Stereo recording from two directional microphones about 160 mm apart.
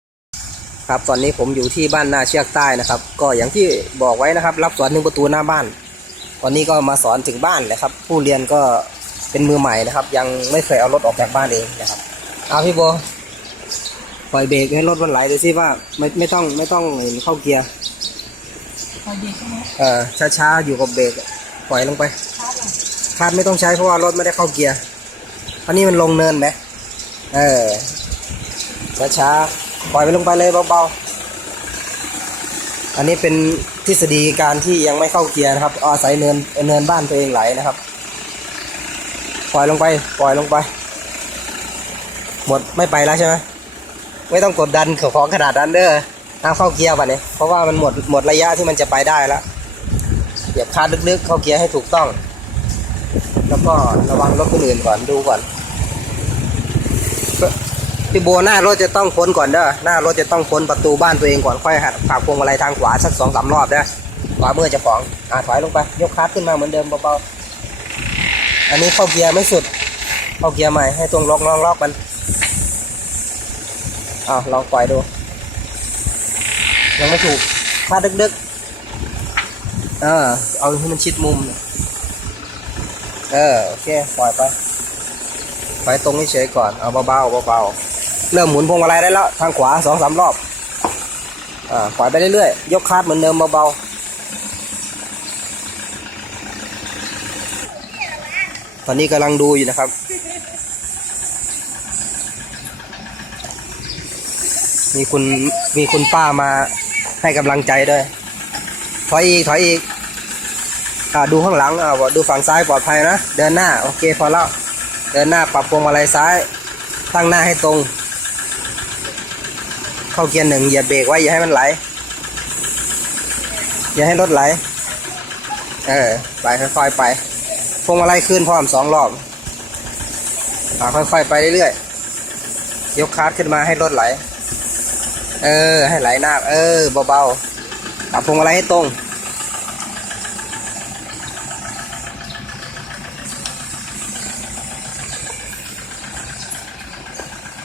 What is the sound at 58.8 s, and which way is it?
Speech, 5° right (ahead or behind).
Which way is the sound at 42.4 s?
10° right (ahead or behind).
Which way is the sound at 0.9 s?
10° right (ahead or behind).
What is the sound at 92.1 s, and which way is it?
Speech, 10° right (ahead or behind).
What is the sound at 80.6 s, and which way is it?
Speech, centre (ahead or behind).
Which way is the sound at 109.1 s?
Centre (ahead or behind).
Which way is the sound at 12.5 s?
10° right (ahead or behind).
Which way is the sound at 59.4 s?
10° left (ahead or behind).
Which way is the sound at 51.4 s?
20° left (ahead or behind).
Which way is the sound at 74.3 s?
20° left (ahead or behind).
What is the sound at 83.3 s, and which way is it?
Speech, centre (ahead or behind).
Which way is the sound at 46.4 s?
5° left (ahead or behind).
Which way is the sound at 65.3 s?
20° left (ahead or behind).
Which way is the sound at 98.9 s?
10° right (ahead or behind).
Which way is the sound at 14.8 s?
45° left (ahead or behind).